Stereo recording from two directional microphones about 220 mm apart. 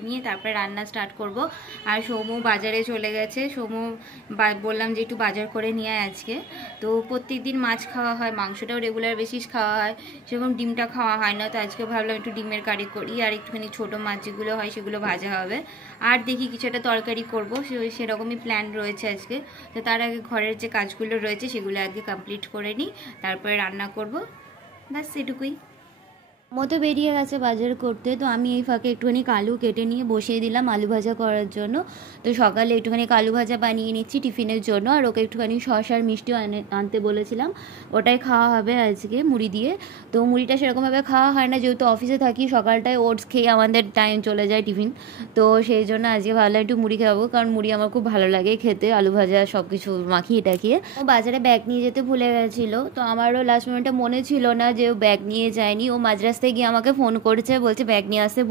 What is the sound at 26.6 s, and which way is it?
A woman's voice, 30° right (ahead or behind).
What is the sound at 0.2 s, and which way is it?
A woman's voice, centre (ahead or behind).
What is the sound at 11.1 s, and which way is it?
A woman's voice, 50° right (ahead or behind).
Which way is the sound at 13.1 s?
5° left (ahead or behind).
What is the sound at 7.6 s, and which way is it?
A woman's voice, 5° left (ahead or behind).